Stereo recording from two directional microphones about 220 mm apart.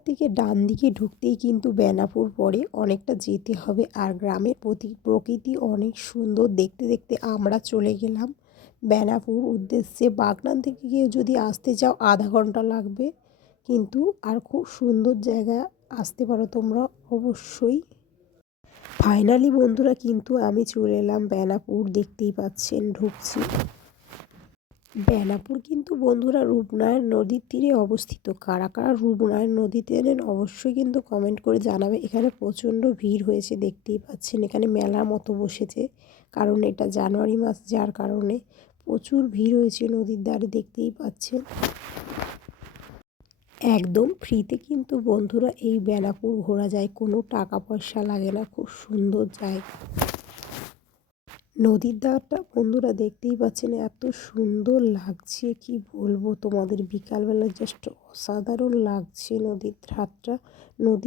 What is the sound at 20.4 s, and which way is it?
Speech, 30° left (ahead or behind).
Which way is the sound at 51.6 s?
35° left (ahead or behind).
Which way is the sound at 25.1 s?
40° left (ahead or behind).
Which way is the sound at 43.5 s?
40° left (ahead or behind).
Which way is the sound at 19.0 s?
30° left (ahead or behind).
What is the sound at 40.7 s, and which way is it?
Speech, 35° left (ahead or behind).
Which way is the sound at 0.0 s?
40° left (ahead or behind).